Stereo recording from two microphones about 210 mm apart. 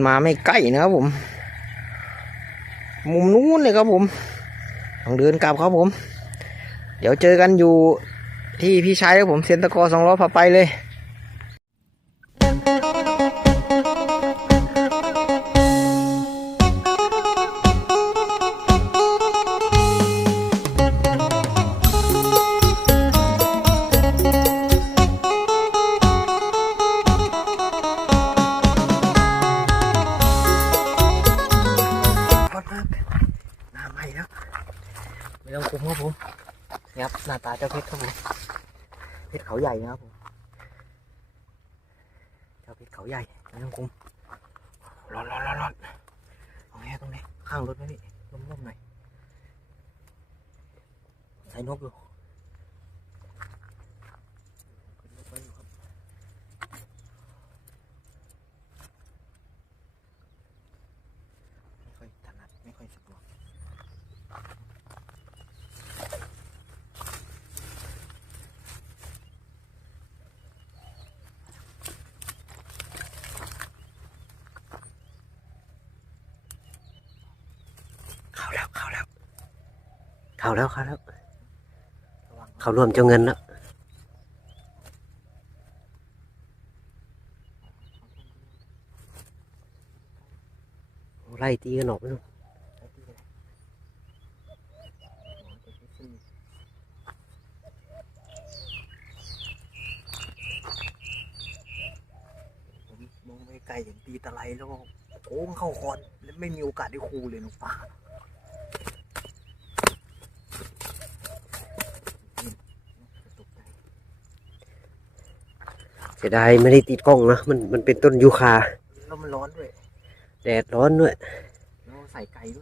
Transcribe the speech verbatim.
มาไม่ใกล้นะครับผมมุมนู้นเลยครับผมต้องเดินกลับครับผมเดี๋ยวเจอกันอยู่ที่พี่ชายครับผมเซียนตะกอสองล้อพาไปเลยไม่ต้องคุมครับผมนี่ครับหน้าตาเจ้าเพชรครับผมเพชรเขาใหญ่นะครับผมเจ้าเพชรเขาใหญ่ไม่ต้องคุมร้อนร้อนร้อนร้อนตรงนี้ตรงนี้ข้างรถไหมพี่ร่มๆหน่อยใส่นกอยู่ไม่ค่อยถนัดไม่ค่อยสะดวกเข้าแล้วเข้าแล้วเข้าแล้วเขารวมเจ้าเงินแล้วไล่ตีกันออกไปนู่นมองไปไกลอย่างตีตะไลแล้วก็โค้งเข้าคอนแล้วไม่มีโอกาสได้คูเลยน้องป่าเสียดายไม่ได้ติดกล้องนะมันมันเป็นต้นยูคาแล้วมันร้อนด้วยแดดร้อนด้วยแล้วใส่ไก่ด้วย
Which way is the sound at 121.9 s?
Centre (ahead or behind).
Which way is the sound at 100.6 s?
20° right (ahead or behind).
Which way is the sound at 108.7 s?
5° left (ahead or behind).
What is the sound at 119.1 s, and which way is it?
Speech, 5° right (ahead or behind).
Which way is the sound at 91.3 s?
5° left (ahead or behind).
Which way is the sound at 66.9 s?
5° right (ahead or behind).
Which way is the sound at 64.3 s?
5° right (ahead or behind).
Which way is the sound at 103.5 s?
10° right (ahead or behind).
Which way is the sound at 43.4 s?
Centre (ahead or behind).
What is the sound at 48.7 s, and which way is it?
Speech, 5° left (ahead or behind).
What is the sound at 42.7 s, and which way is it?
Speech, 10° left (ahead or behind).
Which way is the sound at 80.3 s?
Centre (ahead or behind).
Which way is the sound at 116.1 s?
5° left (ahead or behind).